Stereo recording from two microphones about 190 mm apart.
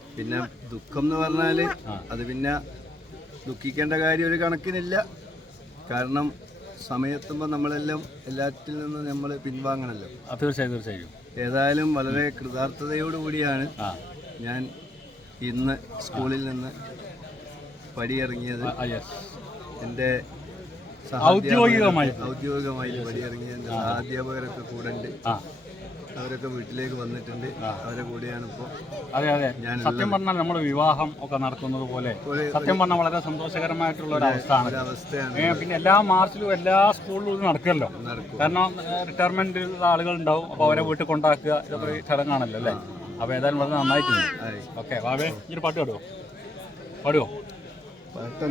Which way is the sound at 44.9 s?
5° left (ahead or behind).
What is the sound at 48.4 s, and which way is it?
Speech, 15° right (ahead or behind).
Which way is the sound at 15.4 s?
15° right (ahead or behind).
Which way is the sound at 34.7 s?
15° right (ahead or behind).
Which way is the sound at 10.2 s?
5° left (ahead or behind).